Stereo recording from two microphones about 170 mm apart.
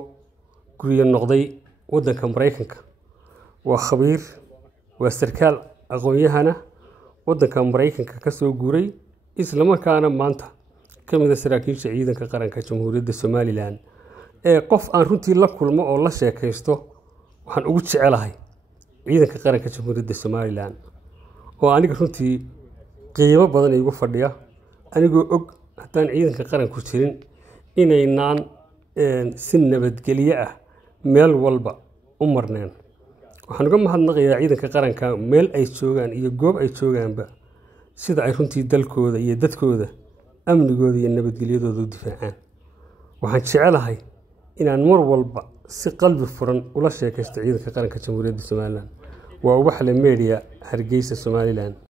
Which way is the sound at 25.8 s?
10° right (ahead or behind).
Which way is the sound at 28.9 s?
15° right (ahead or behind).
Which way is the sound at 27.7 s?
5° right (ahead or behind).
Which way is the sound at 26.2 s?
5° right (ahead or behind).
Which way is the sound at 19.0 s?
10° right (ahead or behind).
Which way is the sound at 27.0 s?
10° left (ahead or behind).